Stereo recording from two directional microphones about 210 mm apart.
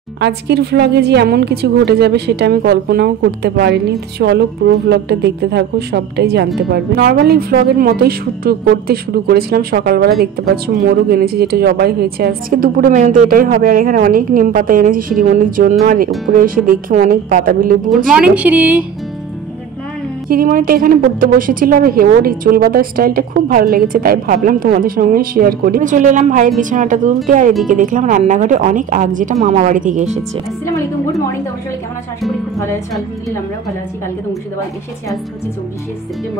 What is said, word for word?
আজকের ভ্লগে যে এমন কিছু ঘটে যাবে সেটা আমি কল্পনাও করতে পারিনি। তো চলো পুরো ভ্লগটা দেখতে থাকো, সবটাই জানতে পারবে। নর্মালি ভ্লগের মতোই শুট করতে শুরু করেছিলাম। সকালবেলা দেখতে পাচ্ছ মোরগ এনেছি, যেটা জবাই হয়েছে আজকে। দুপুরে মেনুতে এটাই হবে। আর এখানে অনেক নিম পাতা এনেছি শিরিমণির জন্য। আর উপরে এসে দেখি অনেক বাতাবি লেবু। Good morning Siri. শিরিমণি তো এখানে পড়তে বসেছিল। আর ওর এই চুল বাঁধার স্টাইলটা খুব ভালো লেগেছে, তাই ভাবলাম তোমাদের সঙ্গে শেয়ার করি। চলে এলাম ভাইয়ের বিছানাটা তুলতে। আর এদিকে দেখলাম রান্নাঘরে অনেক আগ, যেটা মামা বাড়ি থেকে এসেছে। আসসালামু আলাইকুম, গুড মর্নিং। তোমার সবাই কেমন আছো? আশা করি খুব ভালো আছো। আলহামদুলিল্লাহ আমরাও ভালো আছি। কালকে তোমার সাথে এসেছি। আজ হচ্ছে চব্বিশে সেপ্টেম্বর।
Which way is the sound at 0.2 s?
50° right (ahead or behind).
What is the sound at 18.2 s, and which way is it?
Speech, 5° right (ahead or behind).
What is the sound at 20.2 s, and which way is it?
A woman's voice, 45° right (ahead or behind).